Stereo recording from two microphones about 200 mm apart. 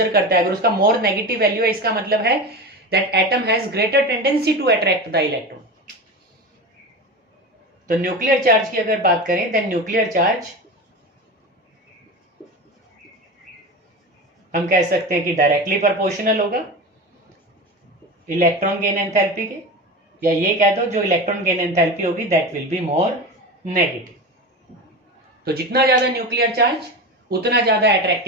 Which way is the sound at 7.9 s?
45° right (ahead or behind).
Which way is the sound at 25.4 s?
50° right (ahead or behind).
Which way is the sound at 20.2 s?
35° right (ahead or behind).